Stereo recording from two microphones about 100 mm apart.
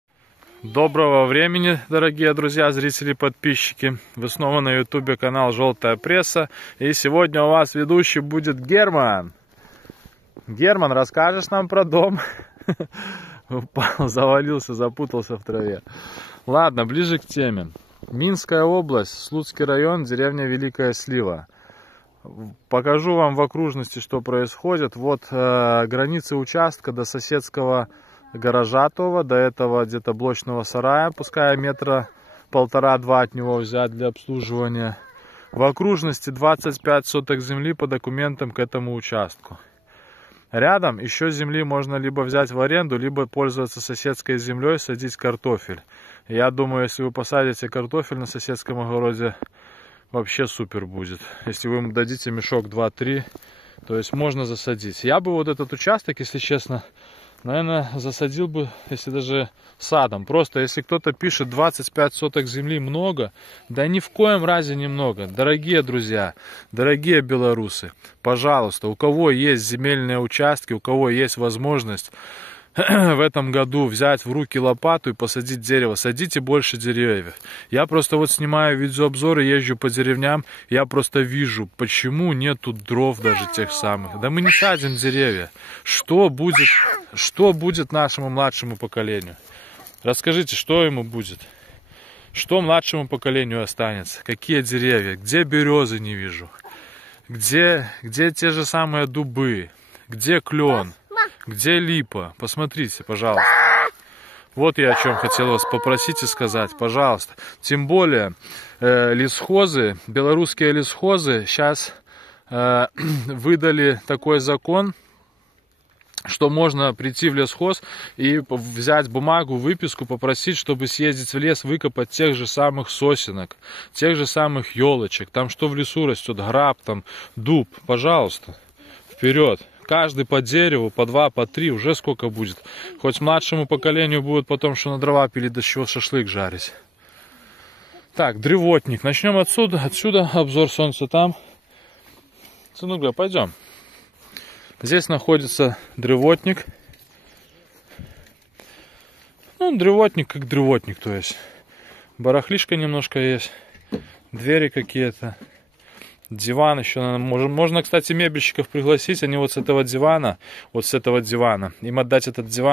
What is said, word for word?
Доброго времени, дорогие друзья, зрители, подписчики. Вы снова на ютубе, канал Желтая Пресса. И сегодня у вас ведущий будет Герман. Герман, расскажешь нам про дом? Упал, завалился, запутался в траве. Ладно, ближе к теме. Минская область, Слуцкий район, деревня Великая Слива. Покажу вам в окружности, что происходит. Вот э, границы участка до соседского гаража того, до этого где-то блочного сарая, пускай метра полтора-два от него взять для обслуживания. В окружности двадцать пять соток земли по документам к этому участку. Рядом еще земли можно либо взять в аренду, либо пользоваться соседской землей, садить картофель. Я думаю, если вы посадите картофель на соседском огороде, вообще супер будет. Если вы ему дадите мешок два-три, то есть можно засадить. Я бы вот этот участок, если честно, наверное, засадил бы, если даже садом. Просто, если кто-то пишет двадцать пять соток земли много, да ни в коем разе немного. Дорогие друзья, дорогие белорусы, пожалуйста, у кого есть земельные участки, у кого есть возможность в этом году взять в руки лопату и посадить дерево, садите больше деревьев. Я просто вот снимаю видеообзоры, езжу по деревням, я просто вижу, почему нету дров даже тех самых. Да мы не садим деревья. Что будет, что будет нашему младшему поколению? Расскажите, что ему будет? Что младшему поколению останется? Какие деревья? Где березы не вижу? Где, где те же самые дубы? Где клен? Где липа? Посмотрите, пожалуйста. Вот я о чем хотел вас попросить и сказать, пожалуйста. Тем более, э, лесхозы, белорусские лесхозы сейчас э, выдали такой закон, что можно прийти в лесхоз и взять бумагу, выписку, попросить, чтобы съездить в лес, выкопать тех же самых сосенок, тех же самых елочек. Там что в лесу растет, граб, там дуб. Пожалуйста, вперед. Каждый по дереву, по два, по три, уже сколько будет. Хоть младшему поколению будет потом, что на дрова пилить, до чего шашлык жарить. Так, древотник. Начнем отсюда. Отсюда обзор солнца там. Сынугля, пойдем. Здесь находится древотник. Ну, древотник как древотник, то есть. Барахлишка немножко есть. Двери какие-то. Диван еще. Можно, кстати, мебельщиков пригласить. Они вот с этого дивана, вот с этого дивана. Им отдать этот диван.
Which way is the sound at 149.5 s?
5° left (ahead or behind).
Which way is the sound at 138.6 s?
20° left (ahead or behind).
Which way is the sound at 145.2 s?
50° left (ahead or behind).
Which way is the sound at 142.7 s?
90° left.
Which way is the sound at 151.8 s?
25° left (ahead or behind).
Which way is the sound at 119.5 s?
65° left (ahead or behind).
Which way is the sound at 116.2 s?
45° left (ahead or behind).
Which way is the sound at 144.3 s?
30° left (ahead or behind).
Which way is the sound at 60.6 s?
35° left (ahead or behind).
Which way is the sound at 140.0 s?
60° left (ahead or behind).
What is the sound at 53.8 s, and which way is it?
Speech, 75° left (ahead or behind).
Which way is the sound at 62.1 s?
50° left (ahead or behind).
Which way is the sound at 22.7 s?
25° left (ahead or behind).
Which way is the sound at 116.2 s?
55° left (ahead or behind).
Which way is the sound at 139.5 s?
20° left (ahead or behind).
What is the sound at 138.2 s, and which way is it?
Speech, 45° left (ahead or behind).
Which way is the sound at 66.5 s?
25° left (ahead or behind).